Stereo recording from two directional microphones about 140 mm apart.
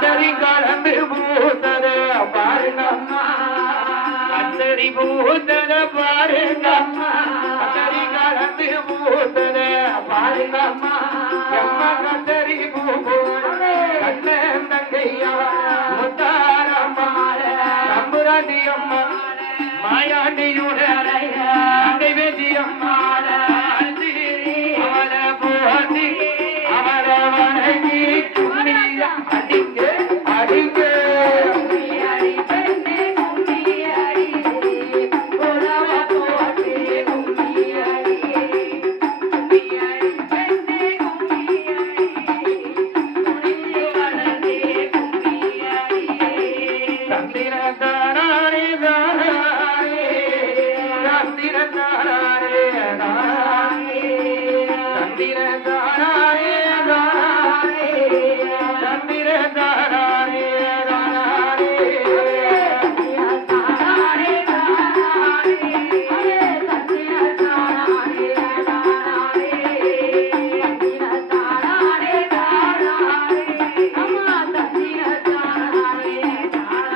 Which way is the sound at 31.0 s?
35° left (ahead or behind).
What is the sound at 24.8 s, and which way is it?
Music, 45° left (ahead or behind).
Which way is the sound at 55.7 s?
35° left (ahead or behind).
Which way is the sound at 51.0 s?
40° left (ahead or behind).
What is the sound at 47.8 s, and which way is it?
Music, 55° left (ahead or behind).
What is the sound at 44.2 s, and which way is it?
Music, 45° left (ahead or behind).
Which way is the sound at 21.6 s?
45° left (ahead or behind).